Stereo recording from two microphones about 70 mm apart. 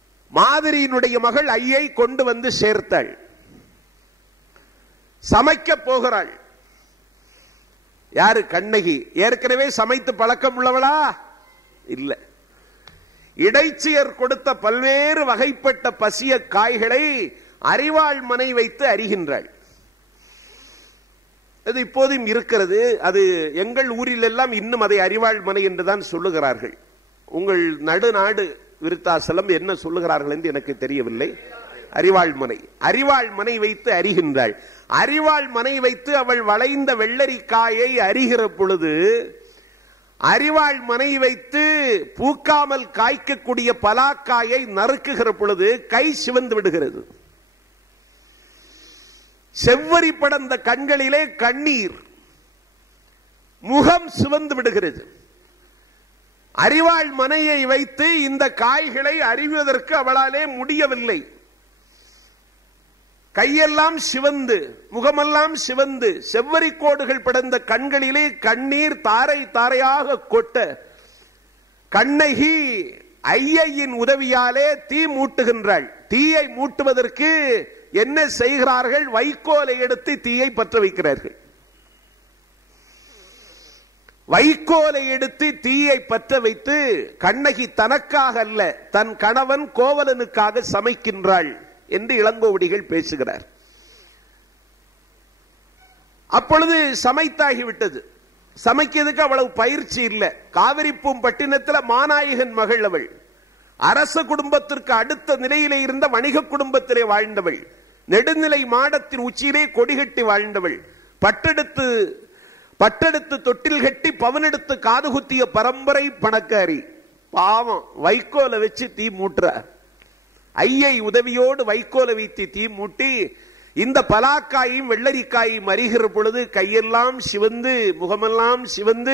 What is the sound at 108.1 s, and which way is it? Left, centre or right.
A man's voice, right.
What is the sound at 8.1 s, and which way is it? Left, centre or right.
A man's voice, right.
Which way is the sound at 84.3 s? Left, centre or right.
Right.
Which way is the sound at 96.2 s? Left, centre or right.
Right.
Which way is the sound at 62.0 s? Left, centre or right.
Right.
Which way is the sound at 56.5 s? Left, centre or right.
Right.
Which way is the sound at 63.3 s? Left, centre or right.
Right.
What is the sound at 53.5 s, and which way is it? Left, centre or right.
A man's voice, right.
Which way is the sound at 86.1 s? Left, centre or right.
Right.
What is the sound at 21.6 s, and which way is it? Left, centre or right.
A man's voice, right.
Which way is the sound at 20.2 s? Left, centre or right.
Right.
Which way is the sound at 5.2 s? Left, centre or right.
Right.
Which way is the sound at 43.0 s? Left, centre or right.
Right.